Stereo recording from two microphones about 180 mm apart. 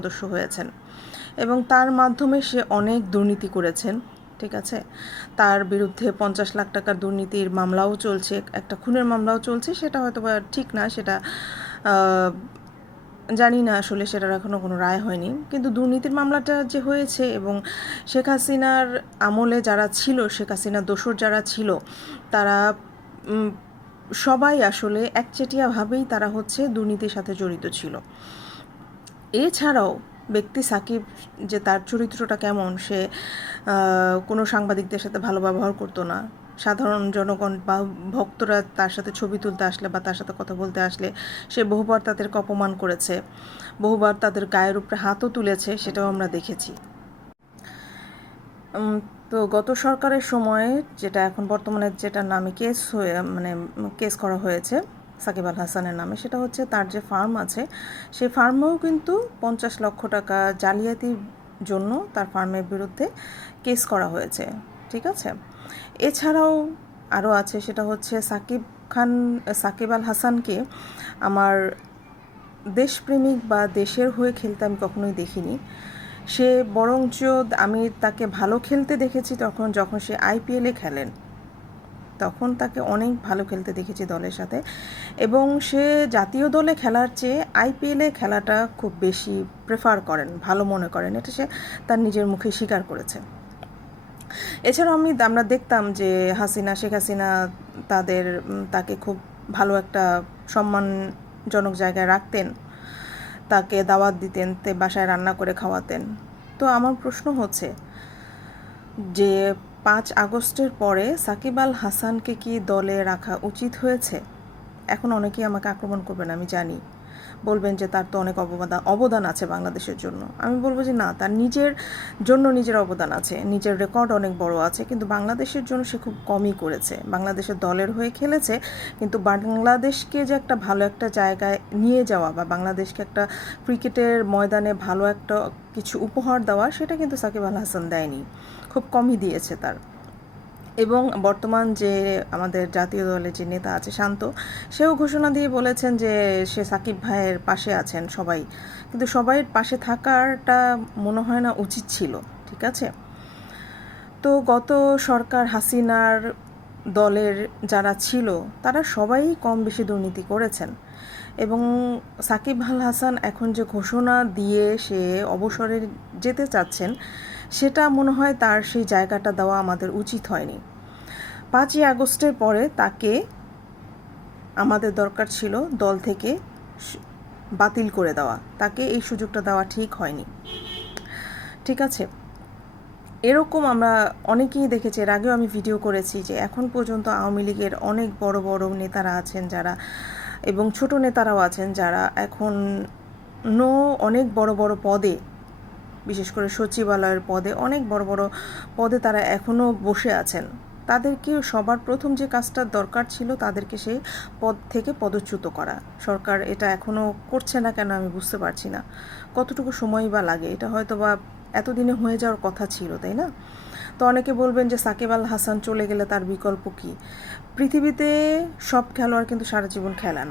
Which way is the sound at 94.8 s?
15° right (ahead or behind).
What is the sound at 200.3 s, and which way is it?
A woman's voice, 20° right (ahead or behind).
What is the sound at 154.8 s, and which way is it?
A woman's voice, 15° right (ahead or behind).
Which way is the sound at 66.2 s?
15° right (ahead or behind).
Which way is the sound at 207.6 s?
15° right (ahead or behind).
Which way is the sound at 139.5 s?
15° right (ahead or behind).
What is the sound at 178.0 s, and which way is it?
A woman's voice, 15° right (ahead or behind).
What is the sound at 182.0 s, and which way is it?
A woman's voice, 20° right (ahead or behind).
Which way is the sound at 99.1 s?
35° right (ahead or behind).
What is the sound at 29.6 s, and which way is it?
A woman's voice, 15° right (ahead or behind).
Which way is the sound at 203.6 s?
25° right (ahead or behind).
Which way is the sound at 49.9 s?
15° right (ahead or behind).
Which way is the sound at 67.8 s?
15° right (ahead or behind).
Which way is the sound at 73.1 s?
15° right (ahead or behind).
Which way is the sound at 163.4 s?
15° right (ahead or behind).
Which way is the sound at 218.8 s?
15° right (ahead or behind).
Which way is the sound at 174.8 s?
15° right (ahead or behind).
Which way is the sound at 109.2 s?
25° right (ahead or behind).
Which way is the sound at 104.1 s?
15° right (ahead or behind).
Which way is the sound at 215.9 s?
15° right (ahead or behind).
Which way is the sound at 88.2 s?
15° right (ahead or behind).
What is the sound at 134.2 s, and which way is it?
A woman's voice, 20° right (ahead or behind).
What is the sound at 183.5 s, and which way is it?
A woman's voice, 25° right (ahead or behind).